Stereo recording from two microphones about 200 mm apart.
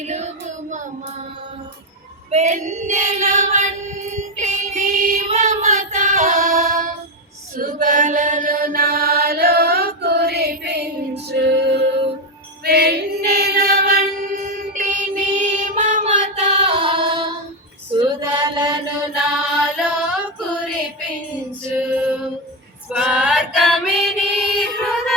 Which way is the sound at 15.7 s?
35° right (ahead or behind).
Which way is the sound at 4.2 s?
35° right (ahead or behind).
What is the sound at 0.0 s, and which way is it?
Child singing, 35° right (ahead or behind).